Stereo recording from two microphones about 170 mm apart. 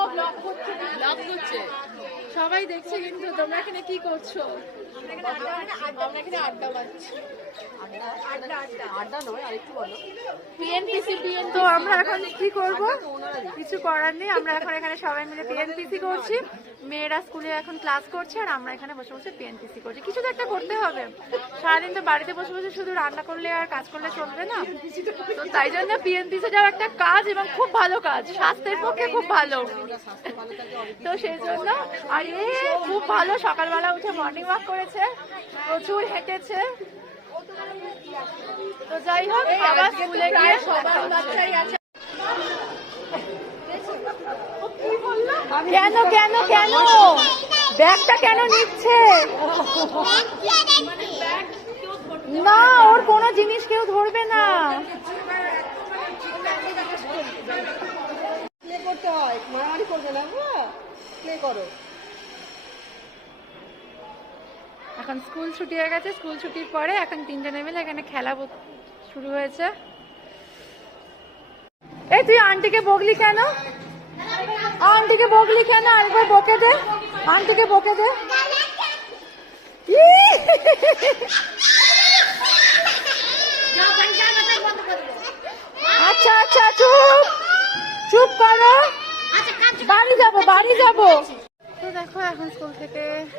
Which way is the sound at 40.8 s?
45° right (ahead or behind).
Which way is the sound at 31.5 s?
20° right (ahead or behind).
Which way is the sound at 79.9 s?
15° left (ahead or behind).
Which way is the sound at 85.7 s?
25° left (ahead or behind).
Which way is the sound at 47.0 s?
5° left (ahead or behind).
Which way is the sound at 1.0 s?
45° left (ahead or behind).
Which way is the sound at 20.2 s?
5° left (ahead or behind).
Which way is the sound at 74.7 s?
25° left (ahead or behind).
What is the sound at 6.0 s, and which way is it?
Speech, 35° left (ahead or behind).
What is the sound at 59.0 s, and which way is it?
Speech, 50° right (ahead or behind).